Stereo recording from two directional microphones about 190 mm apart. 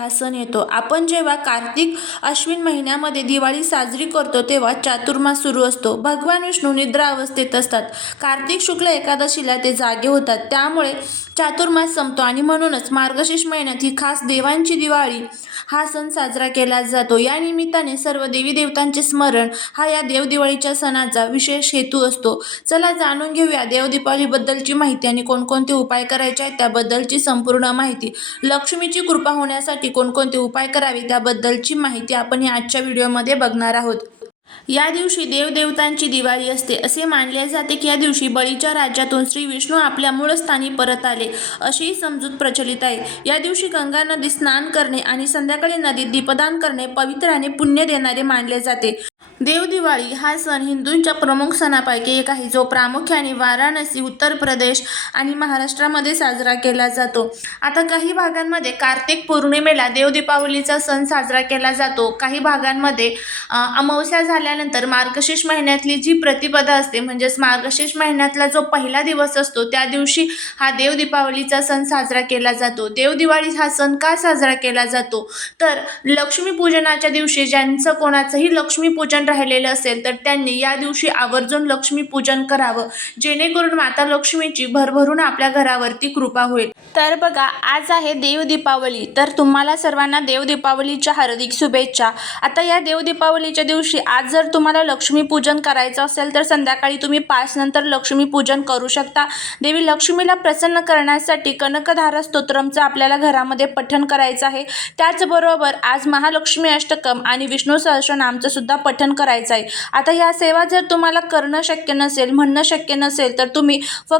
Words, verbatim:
हा सण येतो. आपण जेव्हा कार्तिक अश्विन महिन्यामध्ये दिवाळी साजरी करतो तेव्हा चातुर्मास सुरू असतो. भगवान विष्णू निद्रा अवस्थेत असतात. कार्तिक शुक्ल एकादशीला ते जागे होतात. त्यामुळे चातुर्मास संपतो आणि म्हणूनच मार्गशीर्ष महिन्यात ही खास देवांची दिवाळी हा सण साजरा केला जातो. या निमित्ताने सर्व देवी देवतांचे स्मरण हा या देव दिवाळीच्या सणाचा विशेष हेतू असतो. चला जाणून घेऊया देव दीपावलीबद्दलची माहिती आणि कोणकोणते उपाय करायचे आहेत त्याबद्दलची संपूर्ण माहिती. लक्ष्मीची कृपा होण्यासाठी कोणकोणते उपाय करावे त्याबद्दलची माहिती आपण या आजच्या व्हिडिओमध्ये बघणार आहोत. या दिवशी देवदेवतांची दिवाळी असते. असे मानले जाते की या दिवशी बळीच्या राज्यातून श्री विष्णू आपल्या मूळ स्थानी परत आले अशी समजूत प्रचलित आहे. या दिवशी गंगा नदीत स्नान करणे आणि संध्याकाळी नदीत दीपदान करणे पवित्र आणि पुण्य देणारे मानले जाते. देव दिवाळी हा सण हिंदूंच्या प्रमुख सणांपैकी एक आहे जो प्रामुख्याने वाराणसी, उत्तर प्रदेश आणि महाराष्ट्रामध्ये साजरा केला जातो. आता काही भागांमध्ये कार्तिक पौर्णिमेला देव दीपावलीचा सण साजरा केला जातो. काही भागांमध्ये अमावस्या झाल्यानंतर मार्गशीर्ष महिन्यातली जी प्रतिपदा असते म्हणजेच मार्गशीर्ष महिन्यातला जो पहिला दिवस असतो त्या दिवशी हा देव दीपावलीचा सण साजरा केला जातो. देव दिवाळी हा सण का साजरा केला जातो तर लक्ष्मीपूजनाच्या दिवशी ज्यांचं कोणाचंही लक्ष्मीपूजन राहिलेलं असेल तर त्यांनी या दिवशी आवर्जून लक्ष्मी पूजन करावं जेणेकरून माता लक्ष्मीची भरभरून आपल्या घरावरती कृपा होईल. तर बघा आज आहे देव दीपावली. तर तुम्हाला सर्वांना देव दीपावलीच्या हार्दिक शुभेच्छा. आता या देव दीपावलीच्या दिवशी आज जर तुम्हाला लक्ष्मी पूजन करायचं असेल तर संध्याकाळी तुम्ही पाच नंतर लक्ष्मी पूजन करू शकता. देवी लक्ष्मीला प्रसन्न करण्यासाठी कनकधारा स्तोत्रमचं आपल्याला घरामध्ये पठण करायचं आहे. त्याचबरोबर आज महालक्ष्मी अष्टकम आणि विष्णू सहस्रनामचं सुद्धा पठण करायचं आहे. आता ह्या सेवा जर तुम्हाला करणं शक्य नसेल, म्हणणं शक्य नसेल तर तुम्ही फक्त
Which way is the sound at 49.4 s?
15° left (ahead or behind).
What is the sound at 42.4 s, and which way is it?
A woman's voice, 30° left (ahead or behind).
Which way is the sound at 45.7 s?
30° left (ahead or behind).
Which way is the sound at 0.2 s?
30° left (ahead or behind).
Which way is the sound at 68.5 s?
10° left (ahead or behind).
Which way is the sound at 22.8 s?
25° left (ahead or behind).